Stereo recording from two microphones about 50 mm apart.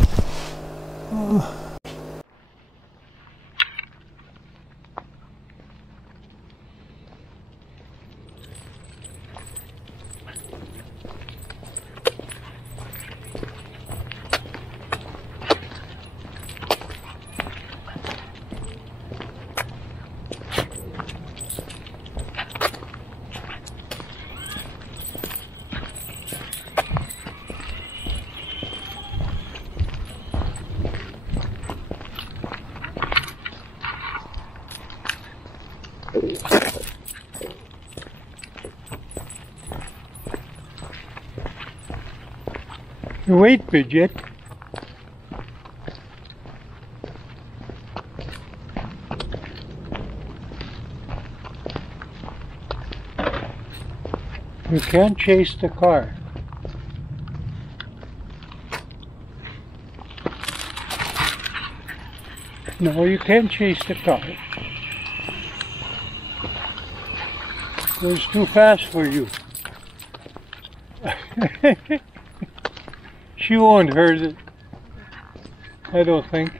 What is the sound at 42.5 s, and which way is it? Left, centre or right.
Walk, left.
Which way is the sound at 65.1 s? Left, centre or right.
Right.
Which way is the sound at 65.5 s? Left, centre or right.
Right.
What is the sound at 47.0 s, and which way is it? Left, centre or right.
Walk, centre.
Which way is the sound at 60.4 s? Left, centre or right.
Centre.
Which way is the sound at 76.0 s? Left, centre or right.
Right.